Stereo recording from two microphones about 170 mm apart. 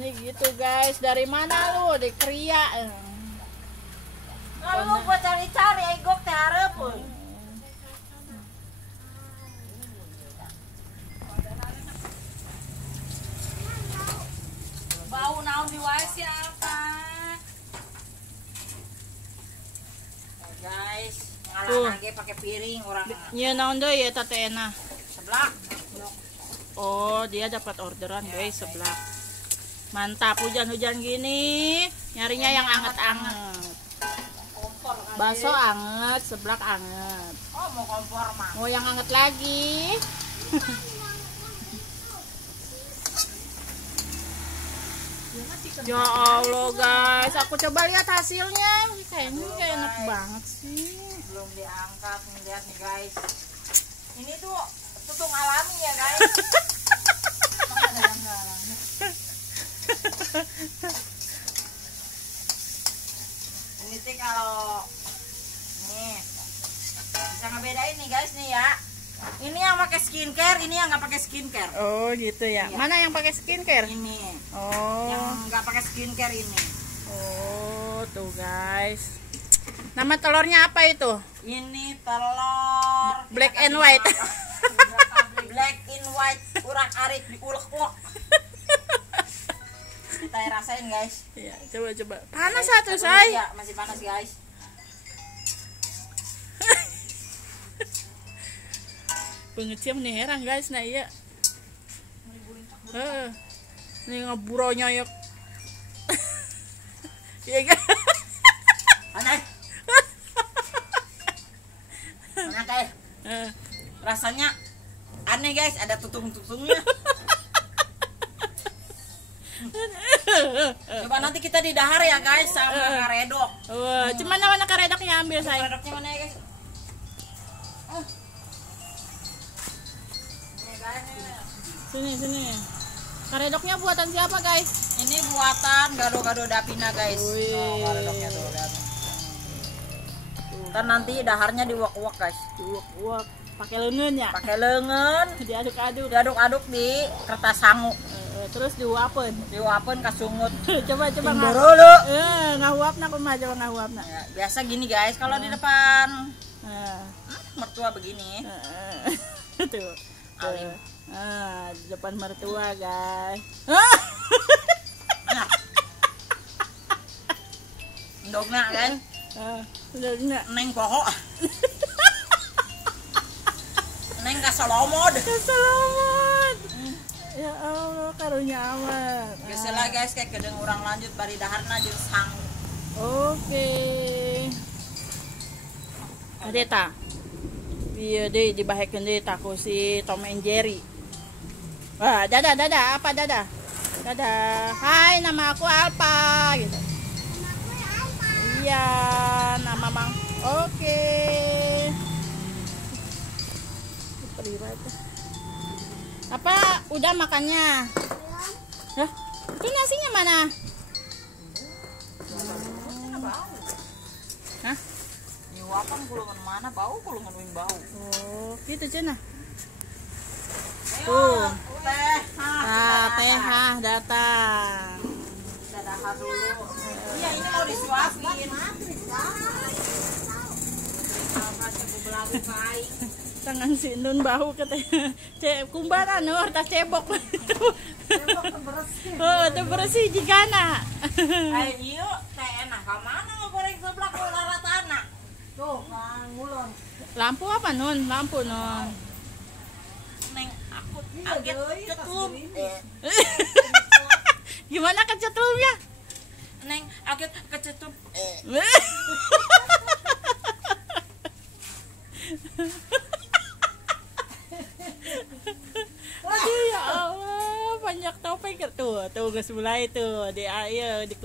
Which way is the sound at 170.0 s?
25° right (ahead or behind).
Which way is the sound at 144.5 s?
5° right (ahead or behind).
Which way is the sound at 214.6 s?
25° right (ahead or behind).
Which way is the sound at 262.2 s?
5° right (ahead or behind).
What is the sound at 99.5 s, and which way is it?
Speech, 35° right (ahead or behind).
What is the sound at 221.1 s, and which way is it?
Speech, 15° right (ahead or behind).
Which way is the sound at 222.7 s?
20° right (ahead or behind).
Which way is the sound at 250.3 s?
10° left (ahead or behind).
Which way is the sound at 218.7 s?
15° right (ahead or behind).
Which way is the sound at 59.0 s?
15° right (ahead or behind).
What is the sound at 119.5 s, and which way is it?
Speech, 5° right (ahead or behind).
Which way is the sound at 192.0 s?
10° right (ahead or behind).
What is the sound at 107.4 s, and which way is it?
Squeak, 15° right (ahead or behind).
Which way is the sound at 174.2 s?
Centre (ahead or behind).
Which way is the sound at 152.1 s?
25° right (ahead or behind).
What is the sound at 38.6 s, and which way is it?
Speech, 20° right (ahead or behind).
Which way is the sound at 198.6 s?
10° right (ahead or behind).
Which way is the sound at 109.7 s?
15° right (ahead or behind).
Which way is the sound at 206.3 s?
25° right (ahead or behind).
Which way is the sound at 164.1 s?
25° right (ahead or behind).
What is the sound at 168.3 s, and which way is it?
A woman's voice, 5° right (ahead or behind).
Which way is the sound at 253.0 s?
Centre (ahead or behind).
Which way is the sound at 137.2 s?
25° right (ahead or behind).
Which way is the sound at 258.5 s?
Centre (ahead or behind).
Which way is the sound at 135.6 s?
Centre (ahead or behind).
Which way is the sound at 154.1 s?
5° right (ahead or behind).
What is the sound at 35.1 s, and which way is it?
Speech, 20° right (ahead or behind).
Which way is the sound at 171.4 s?
25° right (ahead or behind).